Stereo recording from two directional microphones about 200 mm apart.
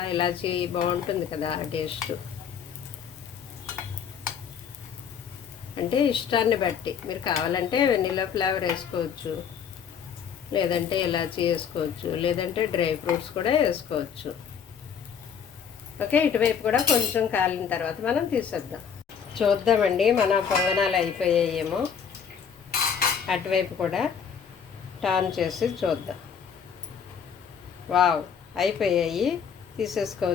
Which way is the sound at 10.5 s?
25° left (ahead or behind).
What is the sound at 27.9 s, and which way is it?
Speech, centre (ahead or behind).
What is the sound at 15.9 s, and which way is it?
Speech, 10° left (ahead or behind).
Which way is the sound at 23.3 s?
Centre (ahead or behind).